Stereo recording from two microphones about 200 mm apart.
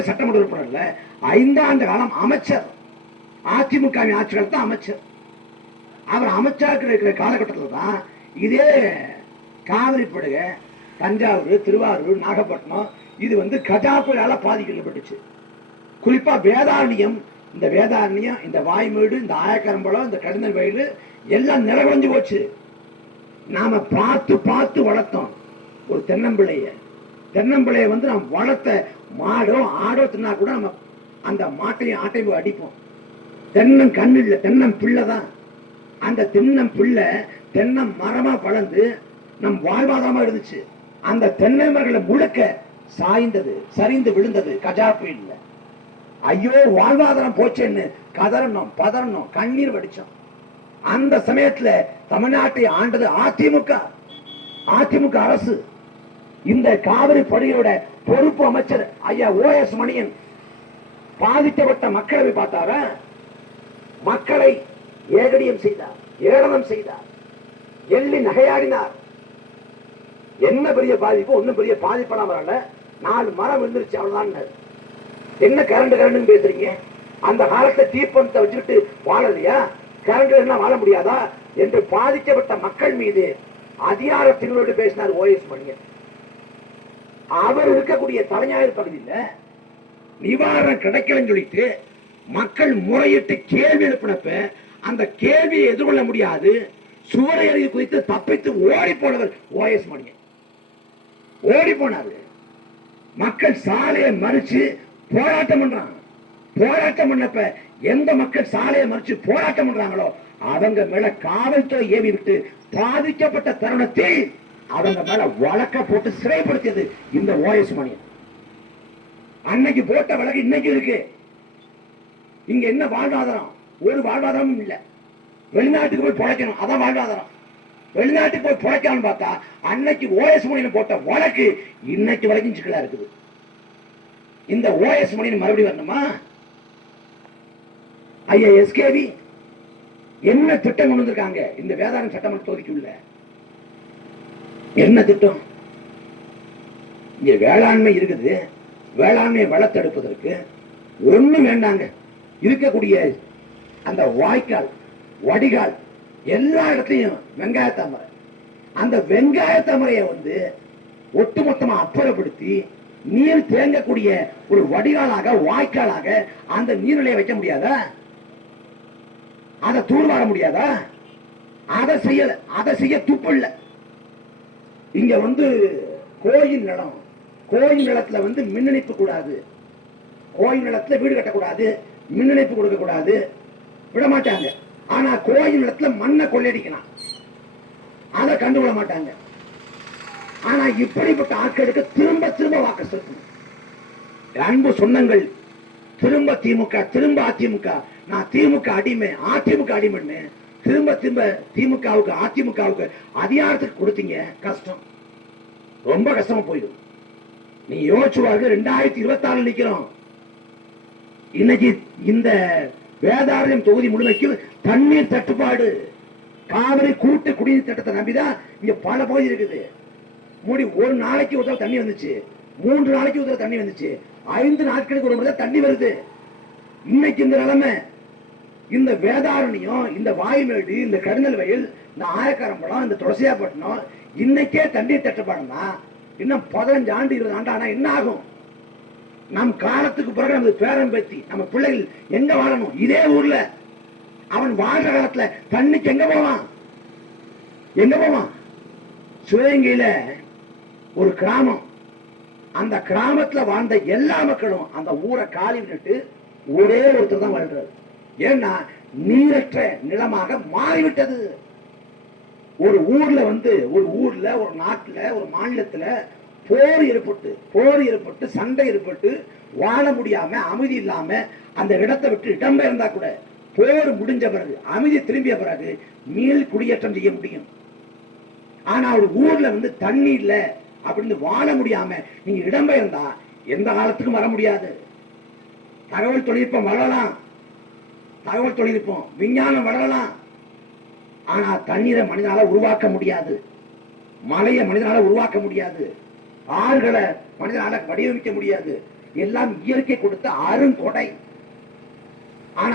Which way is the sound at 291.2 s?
60° left (ahead or behind).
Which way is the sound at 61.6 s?
40° left (ahead or behind).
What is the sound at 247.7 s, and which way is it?
A man's voice, 55° left (ahead or behind).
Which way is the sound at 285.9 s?
55° left (ahead or behind).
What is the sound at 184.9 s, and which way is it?
A man's voice, 50° left (ahead or behind).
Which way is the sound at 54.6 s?
70° left (ahead or behind).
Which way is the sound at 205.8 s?
60° left (ahead or behind).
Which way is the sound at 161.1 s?
50° left (ahead or behind).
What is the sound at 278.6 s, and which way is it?
A man's voice, 55° left (ahead or behind).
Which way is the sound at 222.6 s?
60° left (ahead or behind).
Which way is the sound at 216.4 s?
50° left (ahead or behind).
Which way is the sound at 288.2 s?
55° left (ahead or behind).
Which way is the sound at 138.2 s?
60° left (ahead or behind).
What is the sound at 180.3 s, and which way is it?
A man's voice, 55° left (ahead or behind).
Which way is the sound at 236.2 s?
60° left (ahead or behind).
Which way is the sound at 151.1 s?
55° left (ahead or behind).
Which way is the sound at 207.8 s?
60° left (ahead or behind).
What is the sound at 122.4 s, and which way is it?
A man's voice, 55° left (ahead or behind).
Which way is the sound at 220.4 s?
60° left (ahead or behind).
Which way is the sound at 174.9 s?
50° left (ahead or behind).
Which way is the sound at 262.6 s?
55° left (ahead or behind).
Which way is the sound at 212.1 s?
55° left (ahead or behind).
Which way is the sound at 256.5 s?
55° left (ahead or behind).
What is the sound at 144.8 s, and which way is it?
A man's voice, 55° left (ahead or behind).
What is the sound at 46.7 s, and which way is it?
A man's voice, 50° left (ahead or behind).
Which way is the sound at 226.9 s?
55° left (ahead or behind).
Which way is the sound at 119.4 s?
55° left (ahead or behind).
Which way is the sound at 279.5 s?
60° left (ahead or behind).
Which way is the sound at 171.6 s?
55° left (ahead or behind).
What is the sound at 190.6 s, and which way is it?
A man's voice, 60° left (ahead or behind).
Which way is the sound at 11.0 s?
55° left (ahead or behind).